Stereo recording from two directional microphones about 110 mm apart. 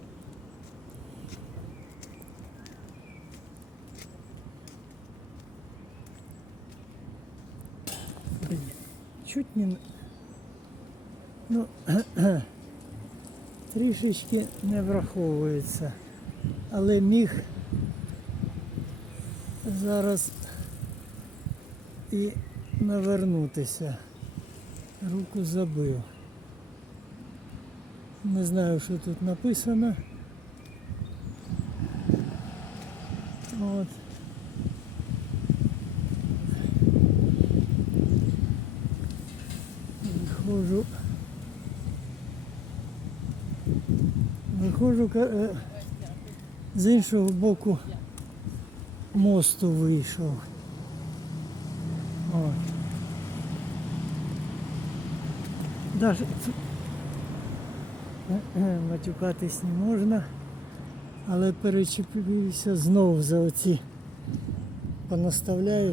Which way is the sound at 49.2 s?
65° right (ahead or behind).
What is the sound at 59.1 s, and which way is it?
Speech, 15° right (ahead or behind).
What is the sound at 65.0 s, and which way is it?
Speech, 40° right (ahead or behind).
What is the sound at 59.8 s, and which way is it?
Speech, 30° right (ahead or behind).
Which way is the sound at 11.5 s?
30° right (ahead or behind).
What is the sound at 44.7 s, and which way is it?
Speech, 20° right (ahead or behind).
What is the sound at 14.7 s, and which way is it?
Speech, 10° right (ahead or behind).